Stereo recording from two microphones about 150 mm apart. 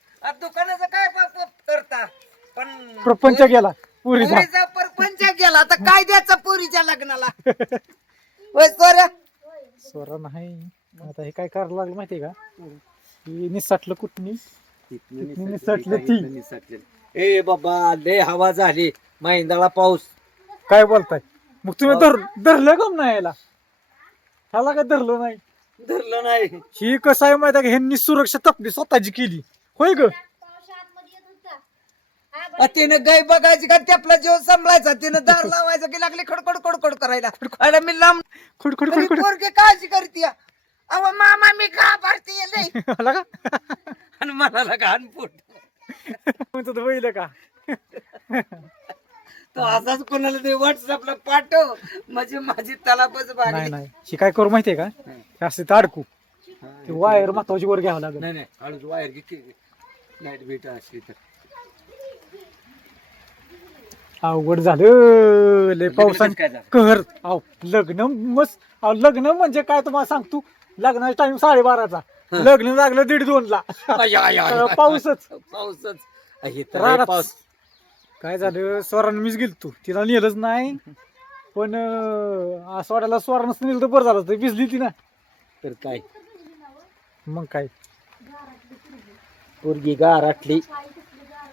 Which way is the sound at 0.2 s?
90° right.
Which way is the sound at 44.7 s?
40° right (ahead or behind).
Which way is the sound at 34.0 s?
65° left (ahead or behind).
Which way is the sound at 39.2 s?
10° right (ahead or behind).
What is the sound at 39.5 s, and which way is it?
A woman's voice, 30° right (ahead or behind).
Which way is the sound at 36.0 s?
5° left (ahead or behind).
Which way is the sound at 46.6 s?
15° left (ahead or behind).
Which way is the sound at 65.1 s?
5° left (ahead or behind).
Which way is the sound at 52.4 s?
20° right (ahead or behind).